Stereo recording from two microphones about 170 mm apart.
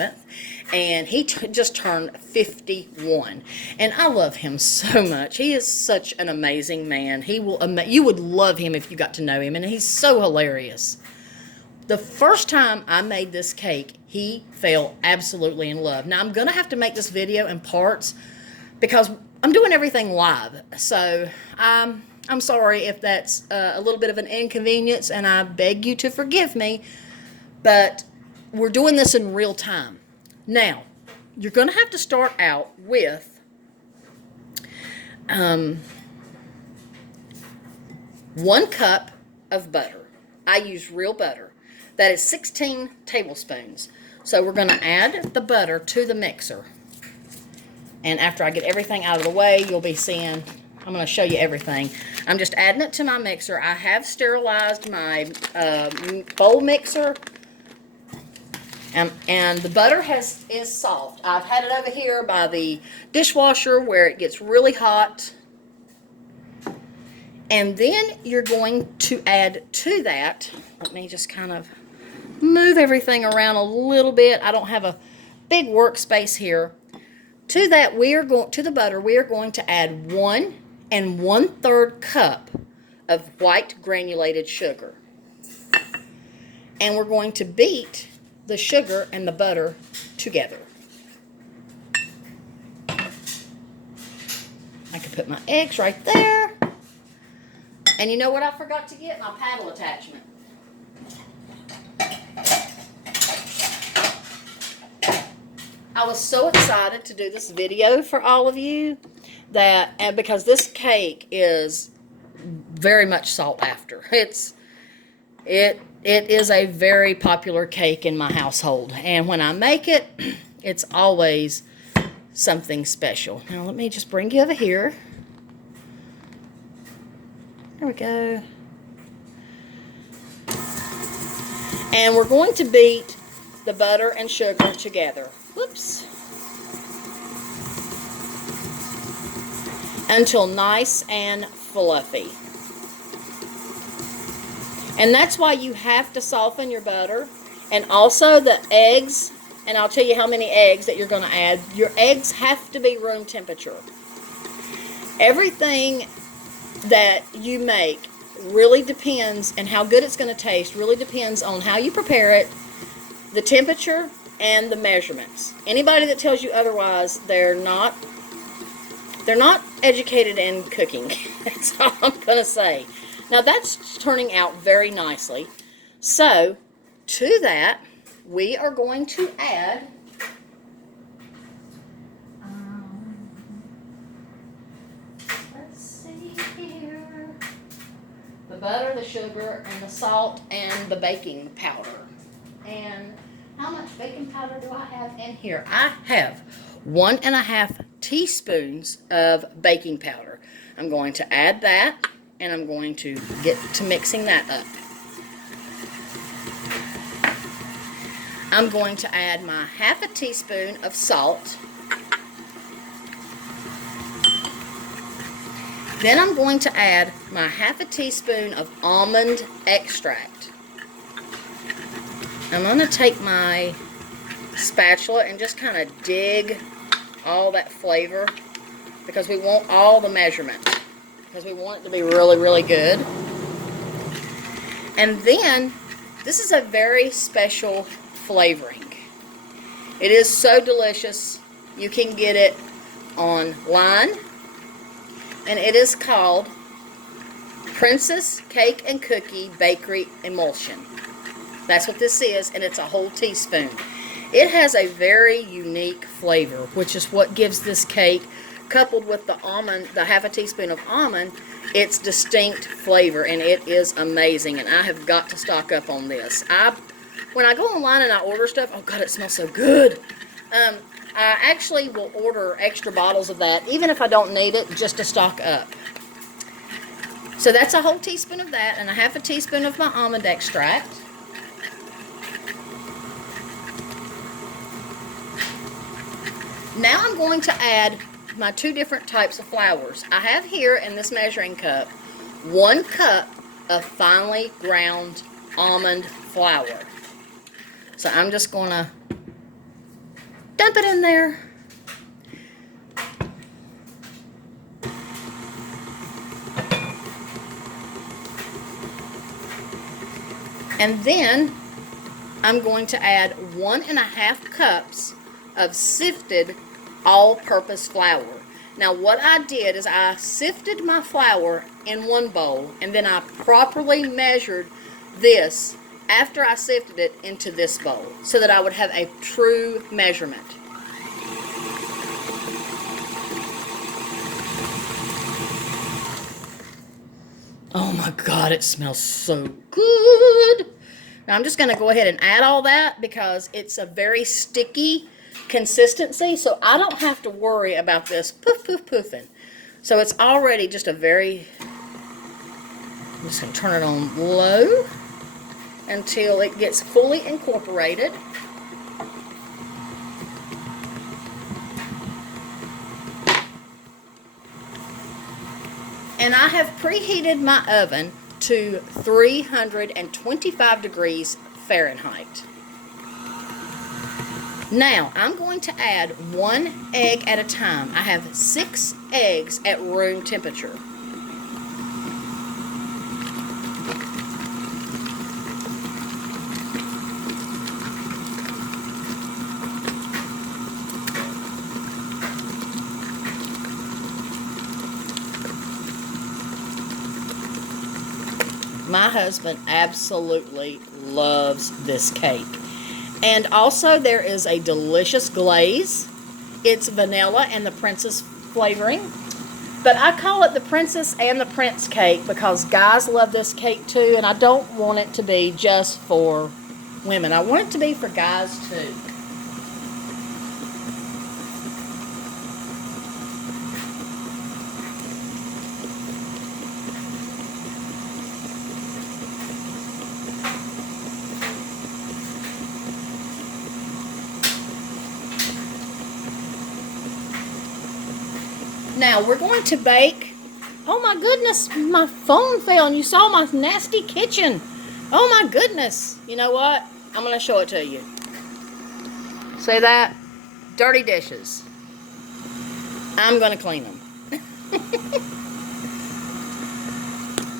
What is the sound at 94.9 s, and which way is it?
Speech, 50° left (ahead or behind).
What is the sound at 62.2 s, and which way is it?
Speech, 50° left (ahead or behind).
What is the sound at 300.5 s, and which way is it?
A woman's voice, 60° left (ahead or behind).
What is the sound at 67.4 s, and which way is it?
Speech, 60° left (ahead or behind).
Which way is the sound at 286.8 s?
60° left (ahead or behind).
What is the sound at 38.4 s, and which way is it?
A woman's voice, 60° left (ahead or behind).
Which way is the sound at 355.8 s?
55° left (ahead or behind).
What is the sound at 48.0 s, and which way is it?
Speech, 50° left (ahead or behind).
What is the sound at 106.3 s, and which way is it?
Speech, 55° left (ahead or behind).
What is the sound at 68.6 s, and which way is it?
Speech, 55° left (ahead or behind).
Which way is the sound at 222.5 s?
55° left (ahead or behind).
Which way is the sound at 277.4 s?
50° left (ahead or behind).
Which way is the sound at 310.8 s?
60° left (ahead or behind).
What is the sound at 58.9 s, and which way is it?
Speech, 55° left (ahead or behind).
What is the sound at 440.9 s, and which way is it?
A woman's voice, 30° left (ahead or behind).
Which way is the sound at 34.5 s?
65° left (ahead or behind).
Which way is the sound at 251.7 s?
55° left (ahead or behind).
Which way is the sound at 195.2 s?
50° left (ahead or behind).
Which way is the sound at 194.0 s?
35° left (ahead or behind).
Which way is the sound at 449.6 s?
15° left (ahead or behind).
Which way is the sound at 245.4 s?
55° left (ahead or behind).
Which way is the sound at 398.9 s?
40° left (ahead or behind).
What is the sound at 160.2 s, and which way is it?
Speech, 40° left (ahead or behind).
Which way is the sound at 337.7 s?
40° left (ahead or behind).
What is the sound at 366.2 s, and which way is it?
Speech, 55° left (ahead or behind).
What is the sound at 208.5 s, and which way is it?
Speech, 60° left (ahead or behind).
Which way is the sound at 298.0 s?
55° left (ahead or behind).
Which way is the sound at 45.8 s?
60° left (ahead or behind).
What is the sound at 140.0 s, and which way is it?
Speech, 40° left (ahead or behind).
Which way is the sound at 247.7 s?
55° left (ahead or behind).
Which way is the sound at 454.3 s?
55° left (ahead or behind).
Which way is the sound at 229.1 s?
60° left (ahead or behind).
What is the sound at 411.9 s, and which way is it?
A woman's voice, 10° left (ahead or behind).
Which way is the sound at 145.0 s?
35° left (ahead or behind).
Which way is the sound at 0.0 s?
55° left (ahead or behind).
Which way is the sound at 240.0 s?
55° left (ahead or behind).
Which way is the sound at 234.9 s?
65° left (ahead or behind).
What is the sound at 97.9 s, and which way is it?
Cutlery, 55° left (ahead or behind).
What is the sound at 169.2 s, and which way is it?
Speech, 45° left (ahead or behind).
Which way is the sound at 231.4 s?
40° left (ahead or behind).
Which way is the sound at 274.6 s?
25° left (ahead or behind).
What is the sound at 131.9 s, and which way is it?
Dishes, 35° left (ahead or behind).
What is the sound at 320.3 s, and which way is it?
Speech, 50° left (ahead or behind).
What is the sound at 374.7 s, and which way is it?
Speech, 55° left (ahead or behind).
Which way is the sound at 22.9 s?
55° left (ahead or behind).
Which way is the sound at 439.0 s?
60° left (ahead or behind).